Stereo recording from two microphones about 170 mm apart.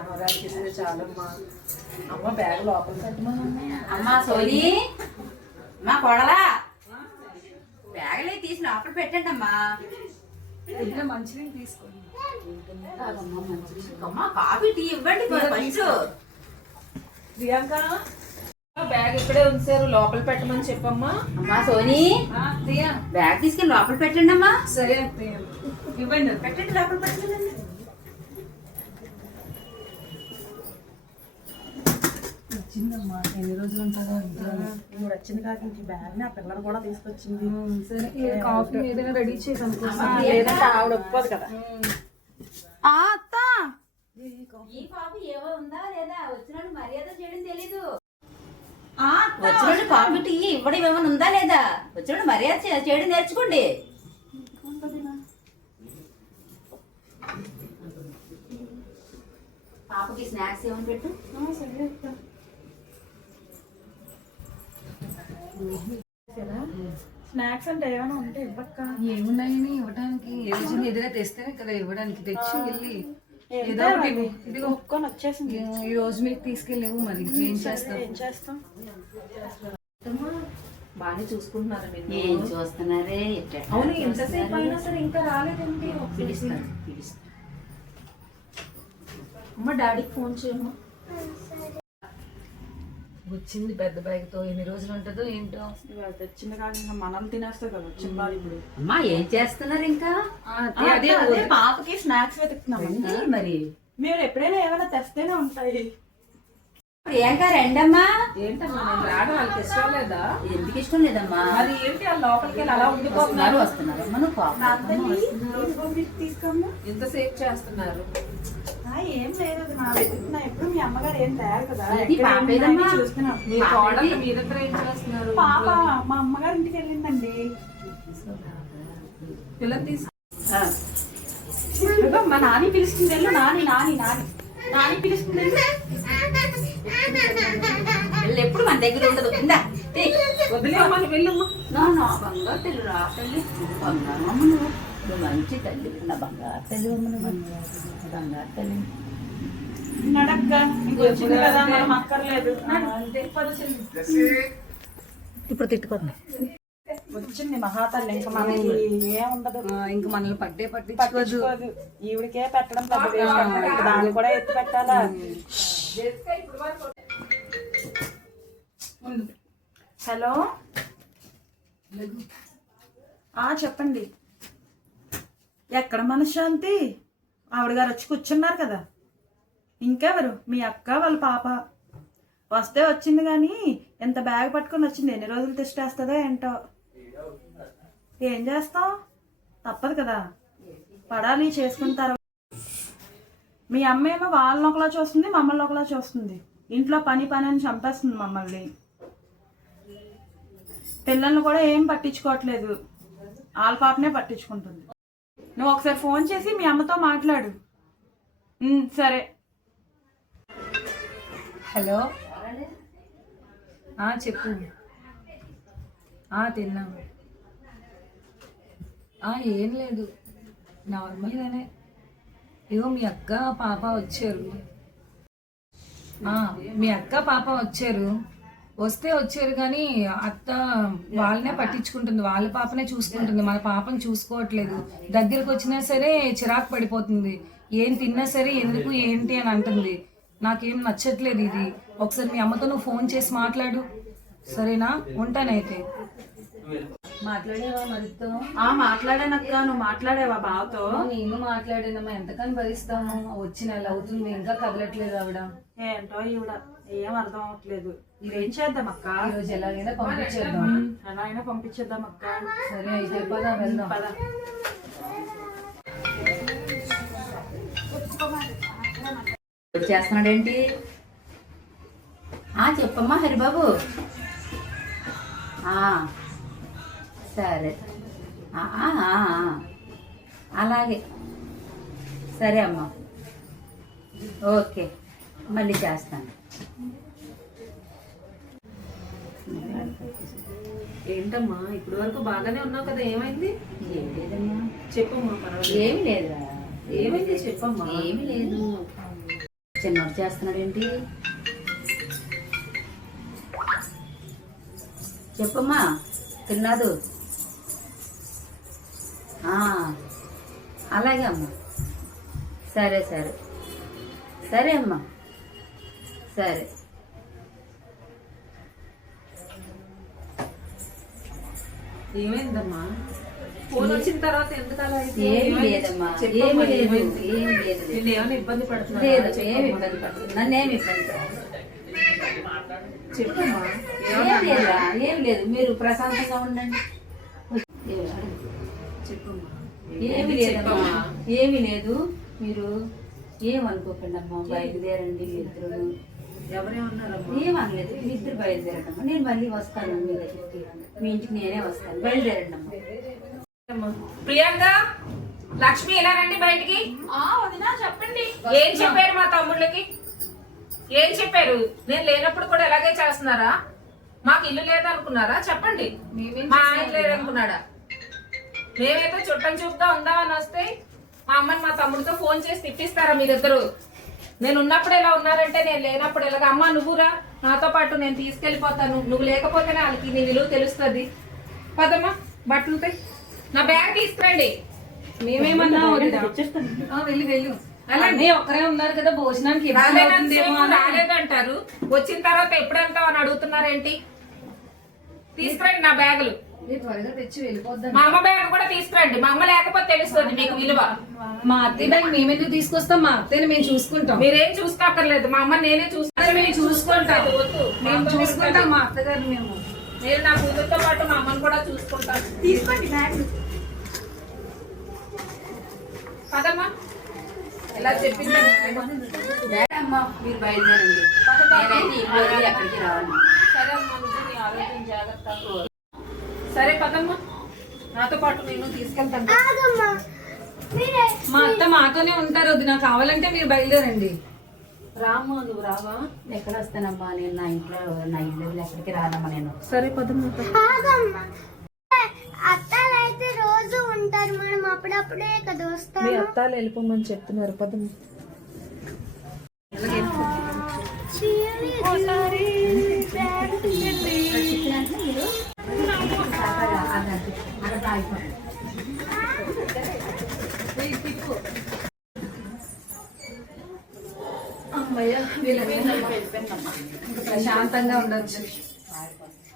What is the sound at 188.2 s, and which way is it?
A woman's voice, 15° right (ahead or behind).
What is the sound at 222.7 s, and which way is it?
A woman's voice, 20° right (ahead or behind).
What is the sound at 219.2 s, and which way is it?
A woman's voice, 20° right (ahead or behind).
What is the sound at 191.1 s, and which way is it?
A woman's voice, 15° right (ahead or behind).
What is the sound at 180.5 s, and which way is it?
Speech, 15° right (ahead or behind).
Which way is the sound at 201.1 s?
10° right (ahead or behind).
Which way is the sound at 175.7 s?
15° right (ahead or behind).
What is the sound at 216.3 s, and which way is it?
Speech, 15° right (ahead or behind).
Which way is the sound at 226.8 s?
20° right (ahead or behind).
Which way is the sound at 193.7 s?
10° right (ahead or behind).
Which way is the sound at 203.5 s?
10° right (ahead or behind).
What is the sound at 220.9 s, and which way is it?
A woman's voice, 20° right (ahead or behind).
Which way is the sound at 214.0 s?
15° right (ahead or behind).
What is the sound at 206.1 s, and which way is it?
A woman's voice, 20° right (ahead or behind).